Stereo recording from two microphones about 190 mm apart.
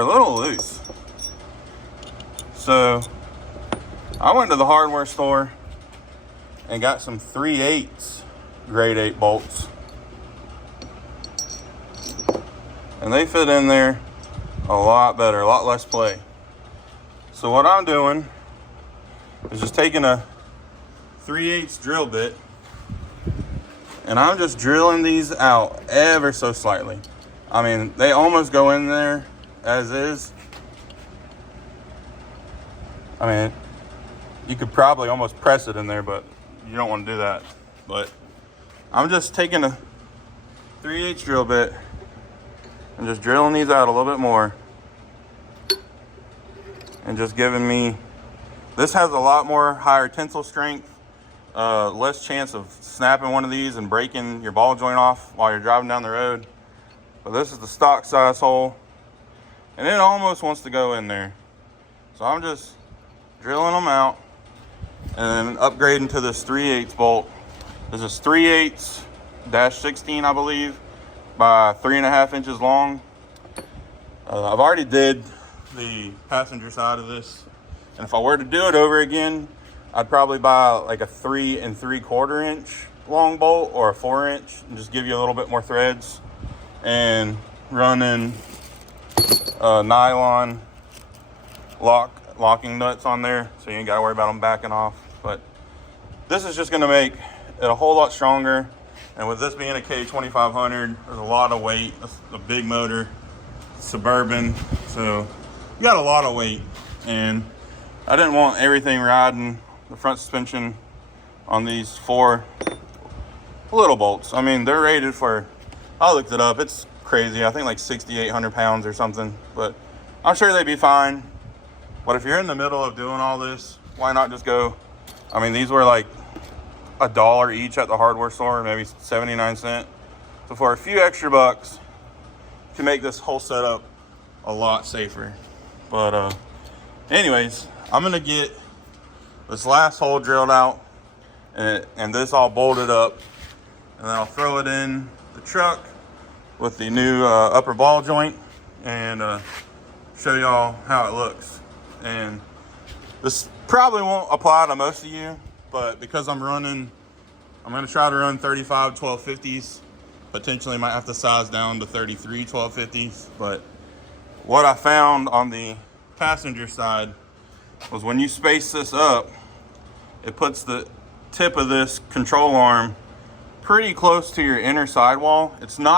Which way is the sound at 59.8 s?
15° right (ahead or behind).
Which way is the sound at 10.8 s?
Centre (ahead or behind).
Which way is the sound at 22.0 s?
10° right (ahead or behind).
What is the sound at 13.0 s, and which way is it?
Speech, 10° right (ahead or behind).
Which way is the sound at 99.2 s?
15° right (ahead or behind).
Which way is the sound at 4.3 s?
15° right (ahead or behind).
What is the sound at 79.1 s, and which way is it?
Speech, 15° right (ahead or behind).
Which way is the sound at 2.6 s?
15° right (ahead or behind).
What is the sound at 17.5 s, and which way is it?
Speech, 15° right (ahead or behind).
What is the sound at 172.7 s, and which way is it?
A man's voice, 30° right (ahead or behind).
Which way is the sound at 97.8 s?
30° right (ahead or behind).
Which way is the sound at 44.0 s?
10° right (ahead or behind).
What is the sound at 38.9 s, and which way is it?
A man's voice, 25° right (ahead or behind).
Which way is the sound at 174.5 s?
15° right (ahead or behind).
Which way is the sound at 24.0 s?
20° right (ahead or behind).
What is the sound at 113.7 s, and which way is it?
A man's voice, 20° right (ahead or behind).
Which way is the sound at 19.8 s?
10° right (ahead or behind).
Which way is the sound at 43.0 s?
10° right (ahead or behind).